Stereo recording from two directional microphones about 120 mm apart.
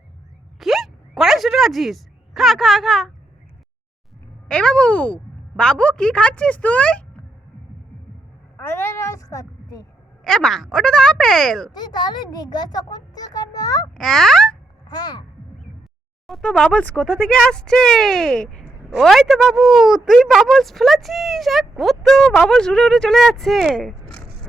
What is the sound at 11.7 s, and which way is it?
Speech, 35° left (ahead or behind).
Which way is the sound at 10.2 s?
5° left (ahead or behind).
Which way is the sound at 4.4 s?
5° left (ahead or behind).